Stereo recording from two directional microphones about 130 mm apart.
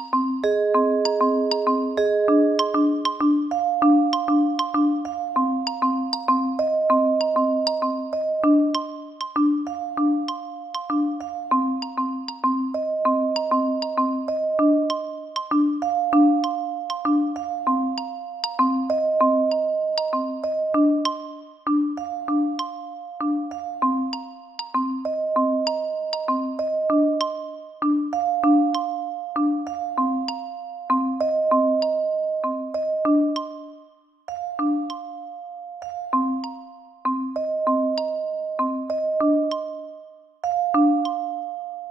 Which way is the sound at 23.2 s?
15° right (ahead or behind).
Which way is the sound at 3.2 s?
15° right (ahead or behind).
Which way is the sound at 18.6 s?
15° right (ahead or behind).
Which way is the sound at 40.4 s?
20° right (ahead or behind).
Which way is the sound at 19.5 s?
5° left (ahead or behind).